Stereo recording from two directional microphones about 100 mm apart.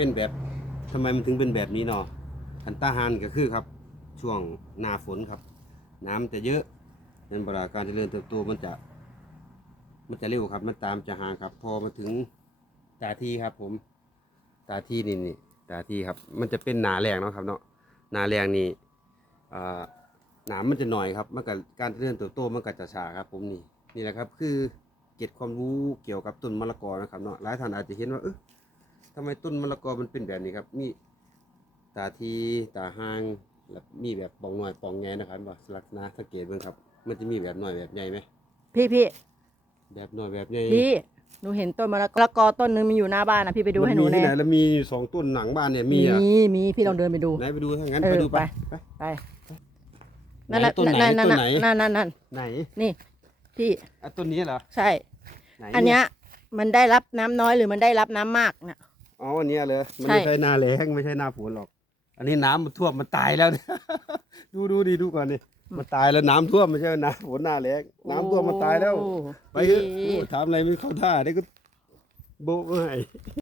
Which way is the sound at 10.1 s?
90° left.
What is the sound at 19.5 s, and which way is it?
Speech, 30° left (ahead or behind).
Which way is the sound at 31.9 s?
40° left (ahead or behind).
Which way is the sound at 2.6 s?
70° left (ahead or behind).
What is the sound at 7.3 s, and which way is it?
Speech, 90° left.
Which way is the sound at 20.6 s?
50° left (ahead or behind).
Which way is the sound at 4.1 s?
90° left.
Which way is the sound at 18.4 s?
5° left (ahead or behind).